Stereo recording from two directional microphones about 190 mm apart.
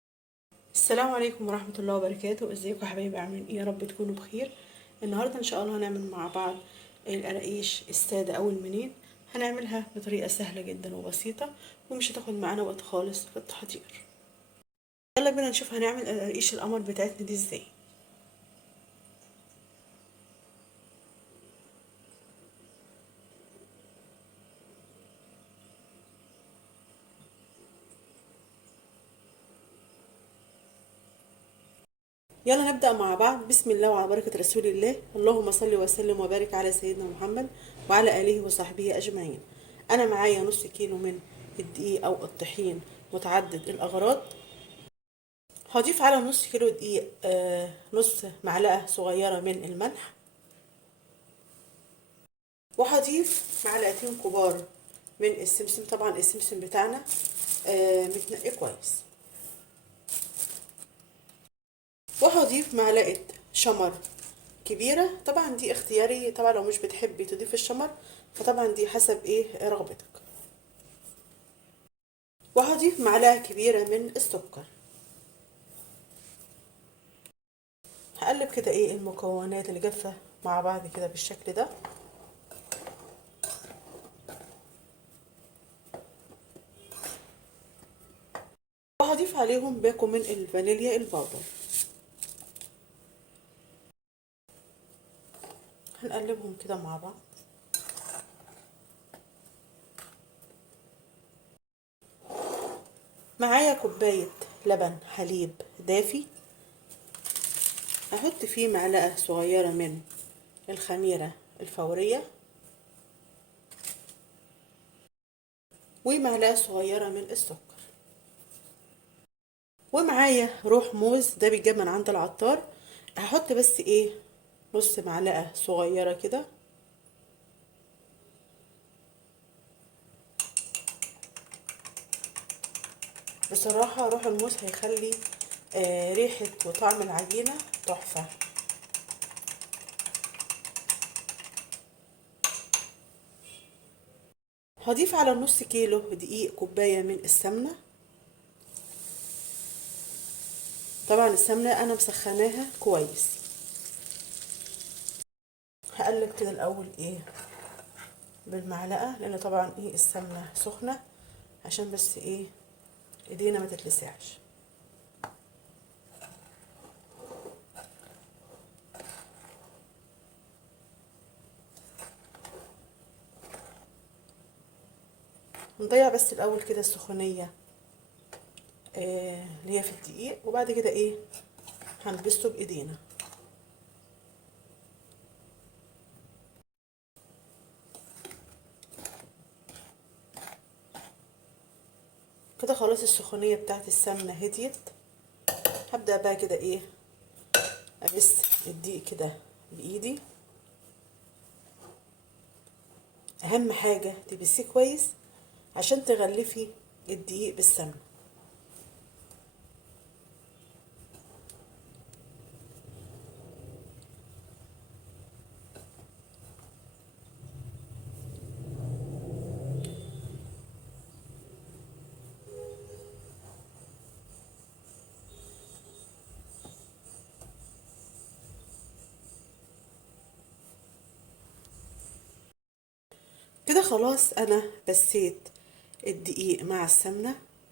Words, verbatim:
السلام عليكم ورحمة الله وبركاته. ازيكم يا حبايبي، عاملين ايه؟ يا رب تكونوا بخير. النهارده ان شاء الله هنعمل مع بعض القراقيش الساده او المنيت. هنعملها بطريقه سهله جدا وبسيطه ومش هتاخد معانا وقت خالص في التحضير. يلا بينا نشوف هنعمل القراقيش القمر بتاعتنا دي ازاي. يلا نبدأ مع بعض. بسم الله وعلى بركة رسول الله. اللهم صل وسلم وبارك على سيدنا محمد وعلى آله وصحبه أجمعين. أنا معايا نص كيلو من الدقيق أو الطحين متعدد الأغراض. هضيف على نص كيلو دقيق آه نص معلقة صغيرة من الملح، وهضيف معلقتين كبار من السمسم. طبعا السمسم بتاعنا آه متنقي كويس. وهضيف معلقه شمر كبيره. طبعا دي اختياري، طبعا لو مش بتحبي تضيفي الشمر فطبعا دي حسب ايه رغبتك. وهضيف معلقه كبيره من السكر. هقلب كده ايه المكونات اللي جافه مع بعض كده بالشكل ده. وهضيف عليهم باكو من الفانيليا البودر. هنقلبهم كده مع بعض. معايا كوباية لبن حليب دافي. هحط فيه معلقة صغيرة من الخميرة الفورية ومعلقة صغيرة من السكر. ومعايا روح موز، ده بيتجاب من عند العطار. هحط بس ايه نص معلقة صغيرة كده. بصراحة روح الموز هيخلي آه ريحة وطعم العجينة تحفة. هضيف على نص كيلو دقيق كوباية من السمنة. طبعا السمنة انا مسخناها كويس. هقلب كده الاول ايه بالمعلقه، لان طبعا ايه السمنه سخنه عشان بس ايه ايدينا ما تتلسعش. نضيع بس الاول كده السخونيه آه اللي هي في الدقيق، وبعد كده ايه هنبسطه بايدينا. كده خلاص السخونيه بتاعت السمنه هديت. هبدا بقى كده ايه ابس الدقيق كده بايدي. اهم حاجه تبسيه كويس عشان تغلفي الدقيق بالسمنه. كده خلاص انا بسيت الدقيق مع السمنه.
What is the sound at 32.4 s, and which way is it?
A woman's voice, 35° right (ahead or behind).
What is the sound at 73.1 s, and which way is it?
A woman's voice, 40° right (ahead or behind).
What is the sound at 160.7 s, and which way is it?
A woman's voice, 35° right (ahead or behind).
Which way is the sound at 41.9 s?
30° right (ahead or behind).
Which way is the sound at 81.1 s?
25° right (ahead or behind).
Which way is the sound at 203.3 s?
30° right (ahead or behind).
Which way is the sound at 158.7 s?
25° right (ahead or behind).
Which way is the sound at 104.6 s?
30° right (ahead or behind).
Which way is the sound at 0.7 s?
Centre (ahead or behind).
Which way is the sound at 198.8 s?
30° right (ahead or behind).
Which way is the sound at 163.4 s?
30° right (ahead or behind).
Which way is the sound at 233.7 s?
35° right (ahead or behind).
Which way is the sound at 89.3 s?
30° right (ahead or behind).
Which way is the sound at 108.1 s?
45° right (ahead or behind).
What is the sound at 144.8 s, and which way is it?
A woman's voice, 35° right (ahead or behind).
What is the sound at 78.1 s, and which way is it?
A woman's voice, 30° right (ahead or behind).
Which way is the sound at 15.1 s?
Centre (ahead or behind).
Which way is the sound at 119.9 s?
35° right (ahead or behind).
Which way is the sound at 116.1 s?
45° right (ahead or behind).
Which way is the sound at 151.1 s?
40° right (ahead or behind).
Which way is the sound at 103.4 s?
30° right (ahead or behind).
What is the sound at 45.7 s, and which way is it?
Speech, 30° right (ahead or behind).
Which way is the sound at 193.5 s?
30° right (ahead or behind).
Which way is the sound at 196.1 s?
30° right (ahead or behind).